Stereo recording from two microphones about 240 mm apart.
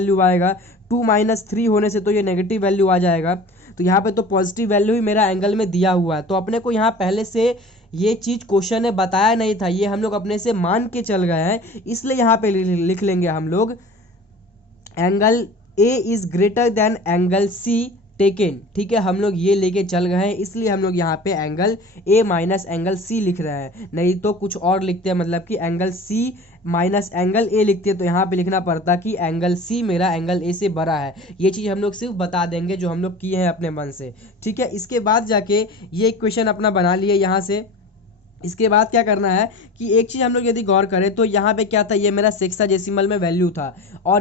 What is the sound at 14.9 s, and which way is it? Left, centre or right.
A woman's voice, centre.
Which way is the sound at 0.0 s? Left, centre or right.
Centre.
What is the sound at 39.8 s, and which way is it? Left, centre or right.
Speech, left.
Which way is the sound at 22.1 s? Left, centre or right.
Centre.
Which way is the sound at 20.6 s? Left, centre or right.
Centre.